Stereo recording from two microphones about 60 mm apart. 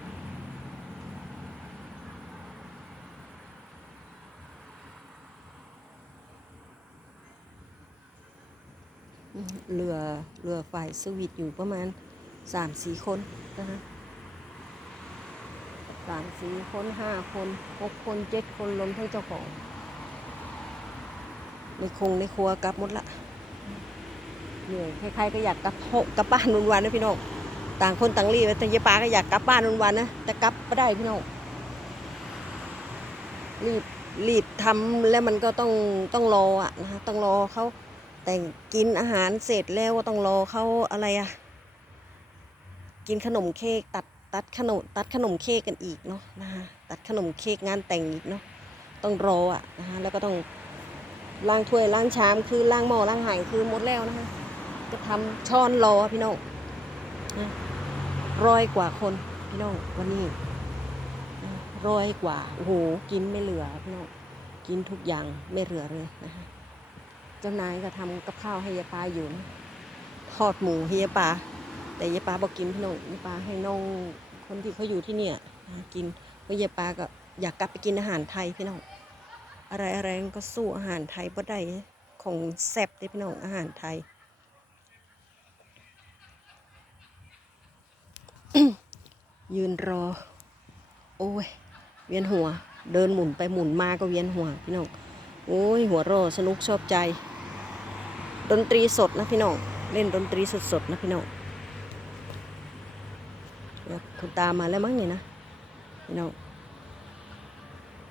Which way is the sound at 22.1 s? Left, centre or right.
Right.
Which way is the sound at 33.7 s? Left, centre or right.
Right.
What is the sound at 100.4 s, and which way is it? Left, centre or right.
Speech, right.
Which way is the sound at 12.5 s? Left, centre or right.
Right.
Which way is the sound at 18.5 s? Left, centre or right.
Centre.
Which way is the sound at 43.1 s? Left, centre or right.
Right.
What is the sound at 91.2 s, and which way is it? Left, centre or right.
Speech, right.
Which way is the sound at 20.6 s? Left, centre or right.
Centre.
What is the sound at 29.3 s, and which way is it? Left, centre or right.
Speech, right.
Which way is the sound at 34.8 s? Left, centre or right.
Right.